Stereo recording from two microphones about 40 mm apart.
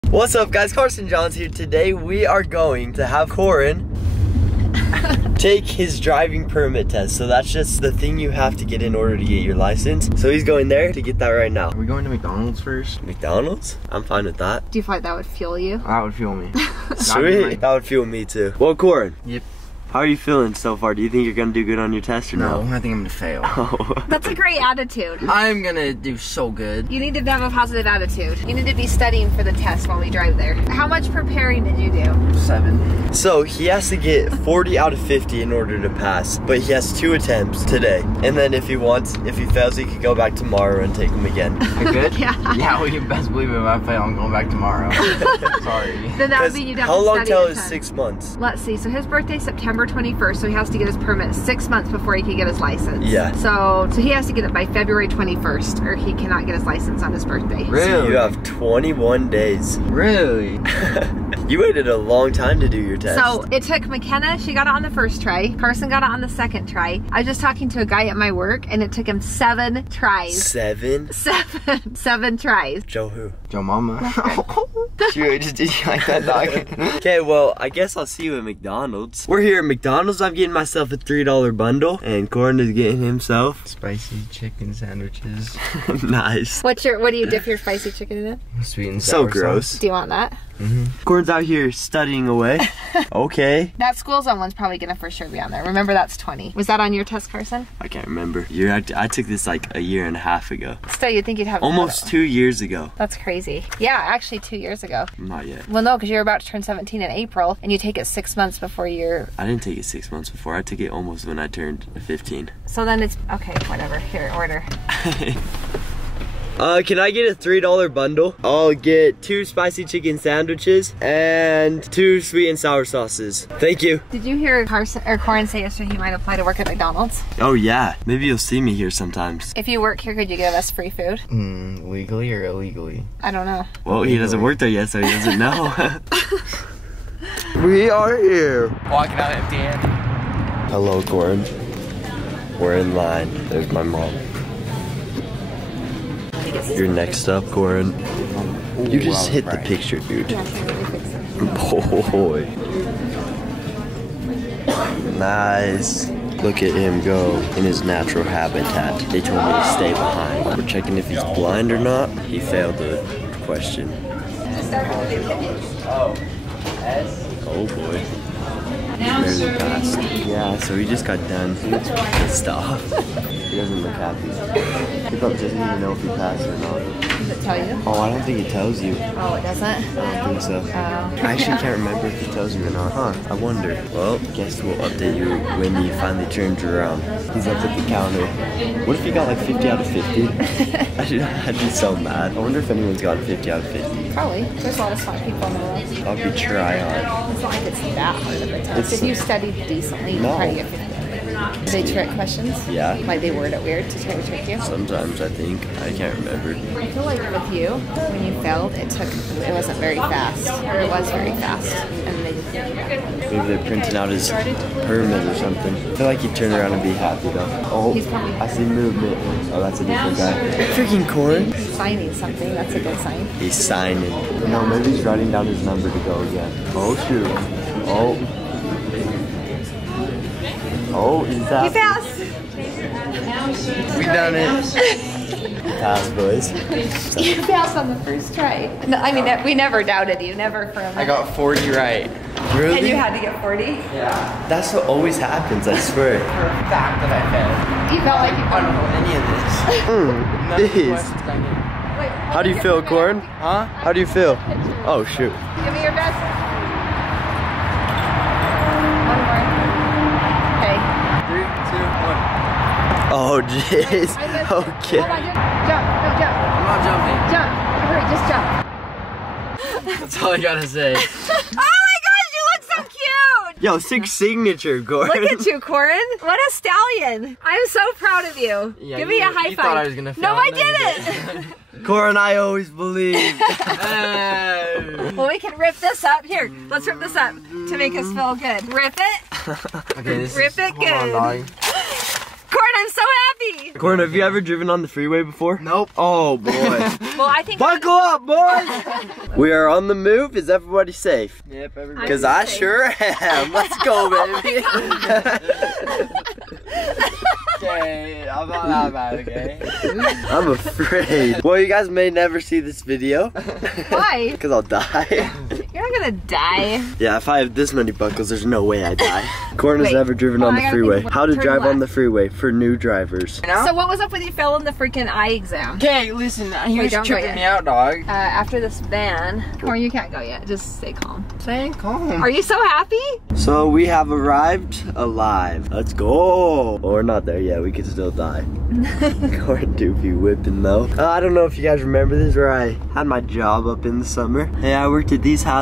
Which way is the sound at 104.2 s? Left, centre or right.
Right.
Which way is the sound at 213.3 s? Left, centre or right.
Centre.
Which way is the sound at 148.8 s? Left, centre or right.
Centre.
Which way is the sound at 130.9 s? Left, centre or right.
Right.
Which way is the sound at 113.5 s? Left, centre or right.
Centre.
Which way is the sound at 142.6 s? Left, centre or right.
Centre.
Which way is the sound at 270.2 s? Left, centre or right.
Centre.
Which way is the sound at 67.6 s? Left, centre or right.
Centre.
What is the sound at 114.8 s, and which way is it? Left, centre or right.
Speech, centre.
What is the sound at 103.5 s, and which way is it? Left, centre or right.
A woman's voice, right.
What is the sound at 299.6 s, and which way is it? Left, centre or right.
Speech, centre.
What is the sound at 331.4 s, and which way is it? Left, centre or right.
Speech, centre.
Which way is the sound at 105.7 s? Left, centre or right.
Right.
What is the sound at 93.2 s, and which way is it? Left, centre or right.
Speech, centre.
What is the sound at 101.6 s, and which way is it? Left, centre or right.
Speech, centre.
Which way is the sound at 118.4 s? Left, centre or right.
Centre.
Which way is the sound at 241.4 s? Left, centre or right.
Centre.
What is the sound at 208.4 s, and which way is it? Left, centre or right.
Speech, centre.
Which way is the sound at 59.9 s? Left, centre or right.
Centre.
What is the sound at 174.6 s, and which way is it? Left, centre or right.
Speech, centre.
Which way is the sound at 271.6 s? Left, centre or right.
Centre.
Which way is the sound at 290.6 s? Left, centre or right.
Right.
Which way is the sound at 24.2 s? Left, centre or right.
Centre.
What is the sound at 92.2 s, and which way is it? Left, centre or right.
Speech, centre.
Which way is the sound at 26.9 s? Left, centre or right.
Centre.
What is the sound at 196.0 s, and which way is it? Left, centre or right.
Speech, centre.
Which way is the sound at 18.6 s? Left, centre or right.
Centre.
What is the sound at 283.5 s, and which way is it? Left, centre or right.
Speech, centre.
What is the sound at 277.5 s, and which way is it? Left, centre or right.
Speech, right.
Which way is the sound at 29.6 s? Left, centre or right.
Centre.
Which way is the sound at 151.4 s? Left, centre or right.
Centre.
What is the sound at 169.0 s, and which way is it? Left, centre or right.
Speech, centre.